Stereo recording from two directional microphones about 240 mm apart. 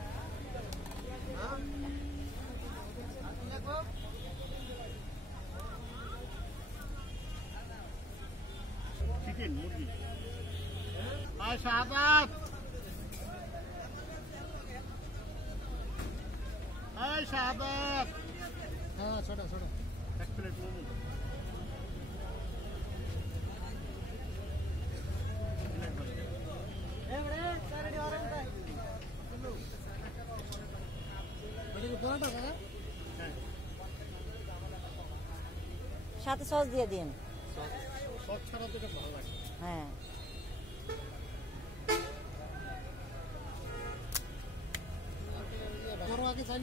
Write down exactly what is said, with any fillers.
chicken মুরগি আর শাহাদাত এই শাহাদাত হ্যাঁ ছোটা ছোটা এক প্লেট মোমো সাথে সস দিয়ে দিন সস ছাড়া তো ভালো লাগে হ্যাঁ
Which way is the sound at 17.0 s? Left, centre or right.
Centre.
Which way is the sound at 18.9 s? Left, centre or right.
Left.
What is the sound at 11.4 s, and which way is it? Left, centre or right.
Speech, centre.